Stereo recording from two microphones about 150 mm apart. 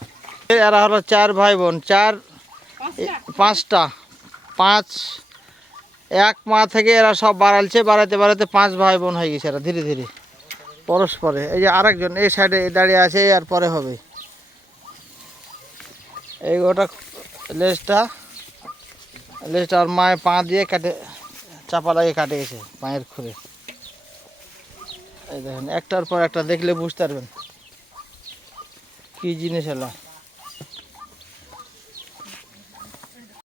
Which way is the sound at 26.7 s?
10° right (ahead or behind).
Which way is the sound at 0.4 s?
5° right (ahead or behind).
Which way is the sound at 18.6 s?
Centre (ahead or behind).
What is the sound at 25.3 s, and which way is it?
Speech, 10° right (ahead or behind).